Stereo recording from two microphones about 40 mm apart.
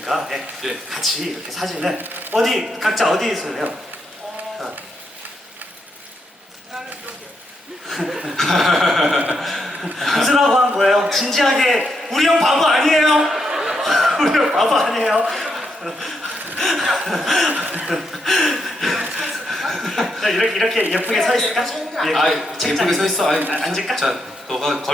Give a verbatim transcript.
네, 네. 같이 이렇게 사진을 어디 각자 어디 있을래요? 어... 나는 여기요. 웃으라고 한 거예요. 진지하게 우리 형 바보 아니에요? 우리 형 바보 아니에요? 자, 이렇게 이렇게 예쁘게 서 있을까? 아, 예쁘게 서 있어. 아니, 앉을까? 자, 너가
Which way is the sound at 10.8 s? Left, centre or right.
Centre.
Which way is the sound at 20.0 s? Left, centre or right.
Centre.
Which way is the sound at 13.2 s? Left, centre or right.
Centre.